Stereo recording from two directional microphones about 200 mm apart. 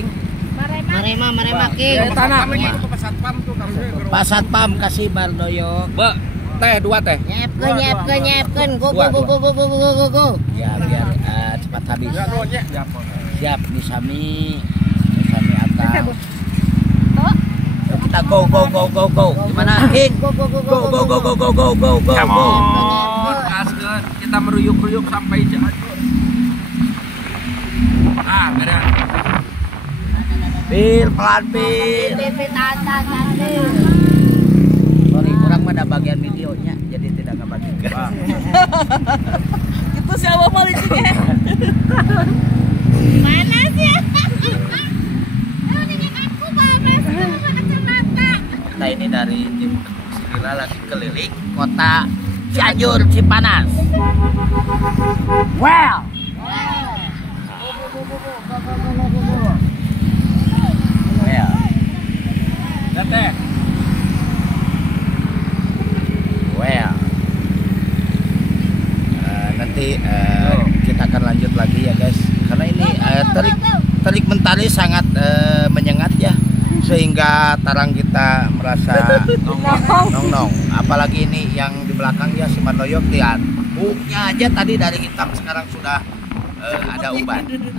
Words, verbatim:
Marema, Marema King. Tanah. Pak Satpam kasih Bardoyo. Be, teh dua teh. Nyepkeun, nyepkeun, nyepkeun. Go go go go go go go go. Ya biar uh, cepat habis. Siap di Sami. Di Sami atas. Kita go go go go go. Gimana King? Go go go go go go go go go go go. Come on. Gaskeun. Kita meruyuk-ruyuk sampai Cianjur. Ah, beres. Pil, pelan pil. Sorry, kurang pada bagian videonya, jadi tidak kebagian. Itu siapa politiknya? Mana sih? Kita ini dari tim Sirila lagi keliling kota Cianjur, Cipanas. Wow. Teh. Well. Uh, nanti uh, oh. kita akan lanjut lagi ya guys. Karena ini uh, terik terik mentari sangat uh, menyengat ya, sehingga tarang kita merasa nong-nong. Apalagi ini yang di belakang ya si Mandoyok lihat. Buknya aja tadi dari hitam sekarang sudah uh, ada uban.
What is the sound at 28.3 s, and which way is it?
Speech, 15° right (ahead or behind).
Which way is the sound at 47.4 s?
45° right (ahead or behind).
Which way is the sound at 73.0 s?
5° right (ahead or behind).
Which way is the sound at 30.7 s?
10° left (ahead or behind).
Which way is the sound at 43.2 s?
35° right (ahead or behind).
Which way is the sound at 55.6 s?
5° left (ahead or behind).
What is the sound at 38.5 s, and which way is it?
Speech, 20° left (ahead or behind).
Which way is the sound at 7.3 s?
55° right (ahead or behind).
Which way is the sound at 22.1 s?
Centre (ahead or behind).